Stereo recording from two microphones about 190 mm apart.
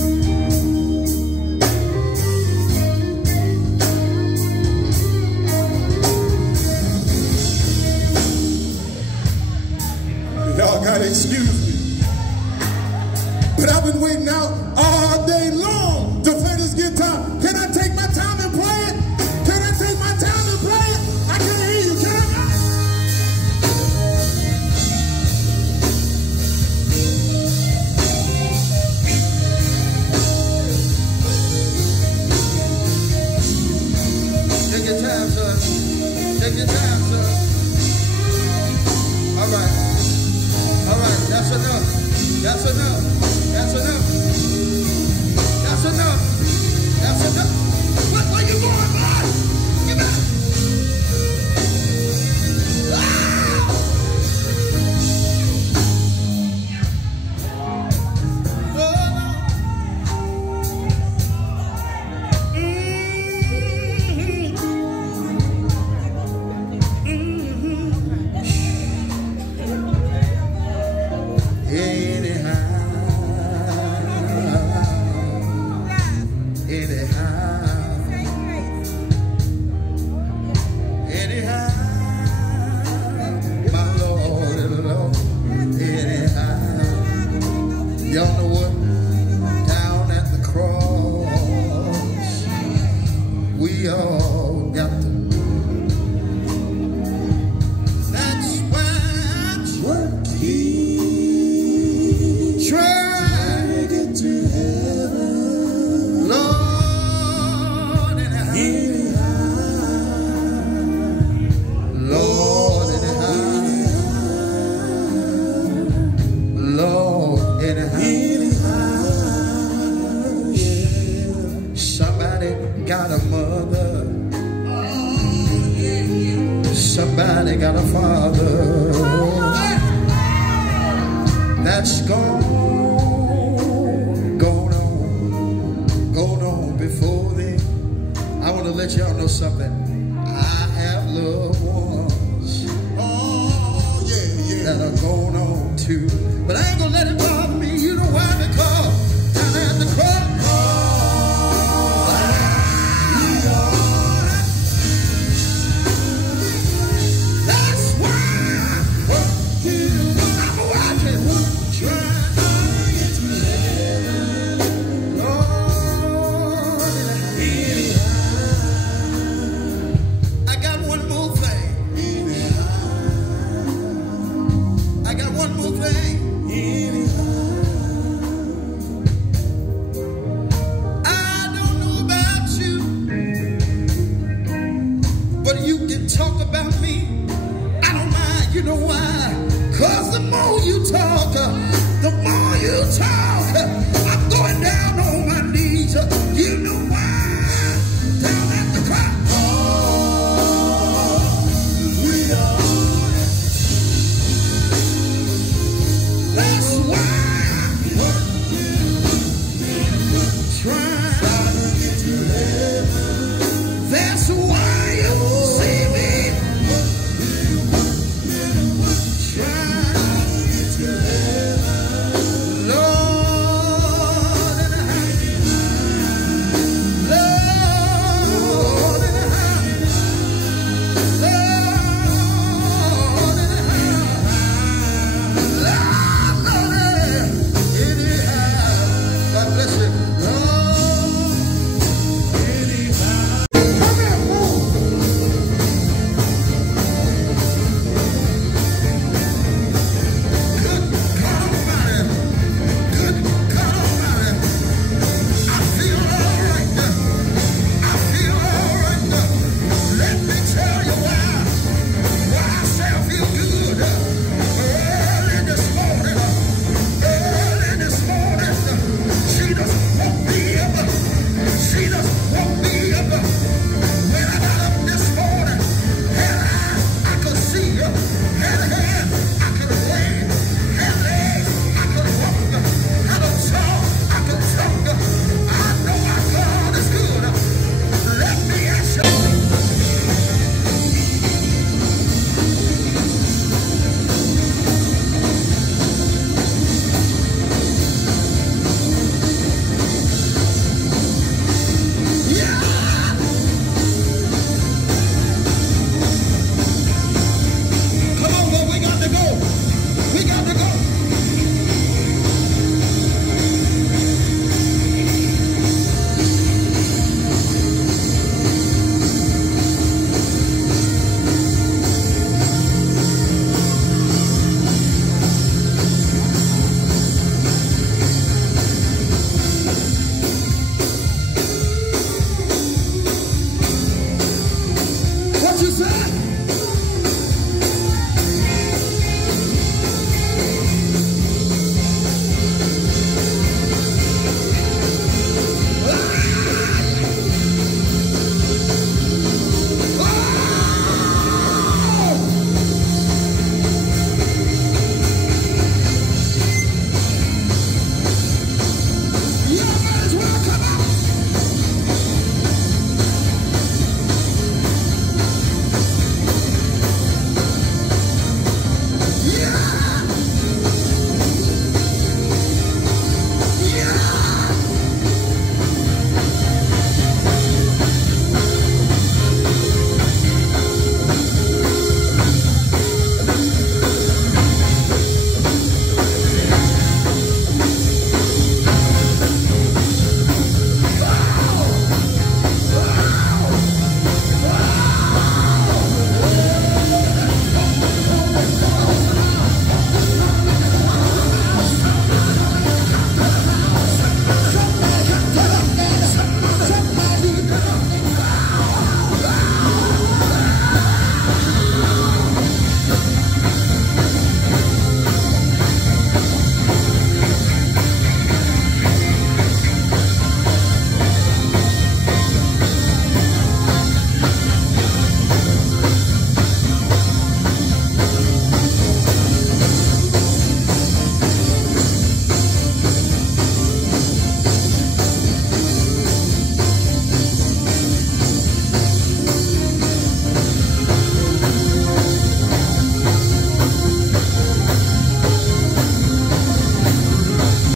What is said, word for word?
Y'all gotta excuse me, but I've been waiting out all day long to play this guitar. Can I take my time and play it? Can I take my time and play it? I can't hear you, can I? Take your time, son. Take your time, son. All right. All right, that's enough. That's enough. That's enough. That's enough. That's enough. What, where you going, man? Get back. Ah! Y'all know what? Down at the cross, we all got to. That's why we're trying to get to heaven, Lord, and anyhow, Lord, anyhow, Lord, anyhow. Somebody got a mother. Somebody got a father that's gone, gone on, gone on before them. I want to let y'all know something. I have loved ones, oh yeah, yeah, that are gone on too. But I ain't gonna let it bother me. You know why? Because down at the cross, talk about me, I don't mind, you know why? Cause the more you talk, the more you talk, I'm going down on my knees, you know why? Down at the cross, oh, we are, that's why I'm working, trying to get to heaven, that's why you see me.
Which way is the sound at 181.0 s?
60° right (ahead or behind).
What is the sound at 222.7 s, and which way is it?
Music, 60° right (ahead or behind).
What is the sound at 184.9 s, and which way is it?
Music, 60° right (ahead or behind).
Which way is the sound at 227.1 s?
60° right (ahead or behind).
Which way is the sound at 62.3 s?
65° right (ahead or behind).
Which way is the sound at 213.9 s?
60° right (ahead or behind).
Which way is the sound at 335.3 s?
65° right (ahead or behind).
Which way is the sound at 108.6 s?
60° right (ahead or behind).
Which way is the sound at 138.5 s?
60° right (ahead or behind).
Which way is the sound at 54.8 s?
65° right (ahead or behind).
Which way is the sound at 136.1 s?
60° right (ahead or behind).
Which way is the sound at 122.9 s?
60° right (ahead or behind).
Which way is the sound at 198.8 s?
60° right (ahead or behind).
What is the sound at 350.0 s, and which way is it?
Music, 65° right (ahead or behind).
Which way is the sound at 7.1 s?
65° right (ahead or behind).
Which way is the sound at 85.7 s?
60° right (ahead or behind).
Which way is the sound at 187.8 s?
60° right (ahead or behind).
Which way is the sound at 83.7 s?
60° right (ahead or behind).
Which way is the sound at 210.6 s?
60° right (ahead or behind).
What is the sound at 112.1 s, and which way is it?
Music, 60° right (ahead or behind).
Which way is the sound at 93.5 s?
65° right (ahead or behind).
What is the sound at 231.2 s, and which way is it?
Music, 60° right (ahead or behind).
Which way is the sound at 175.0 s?
60° right (ahead or behind).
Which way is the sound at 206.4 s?
60° right (ahead or behind).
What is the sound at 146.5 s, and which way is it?
Music, 60° right (ahead or behind).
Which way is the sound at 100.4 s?
60° right (ahead or behind).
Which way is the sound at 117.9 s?
60° right (ahead or behind).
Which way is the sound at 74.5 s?
65° right (ahead or behind).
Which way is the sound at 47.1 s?
65° right (ahead or behind).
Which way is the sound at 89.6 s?
65° right (ahead or behind).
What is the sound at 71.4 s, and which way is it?
Music, 65° right (ahead or behind).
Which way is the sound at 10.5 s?
65° right (ahead or behind).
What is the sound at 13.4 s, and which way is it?
Music, 65° right (ahead or behind).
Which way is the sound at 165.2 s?
60° right (ahead or behind).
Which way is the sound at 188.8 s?
60° right (ahead or behind).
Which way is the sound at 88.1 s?
60° right (ahead or behind).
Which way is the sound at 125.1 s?
60° right (ahead or behind).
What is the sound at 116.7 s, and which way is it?
Music, 60° right (ahead or behind).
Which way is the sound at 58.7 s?
65° right (ahead or behind).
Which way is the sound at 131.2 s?
60° right (ahead or behind).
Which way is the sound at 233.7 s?
60° right (ahead or behind).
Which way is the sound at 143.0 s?
60° right (ahead or behind).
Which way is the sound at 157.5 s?
60° right (ahead or behind).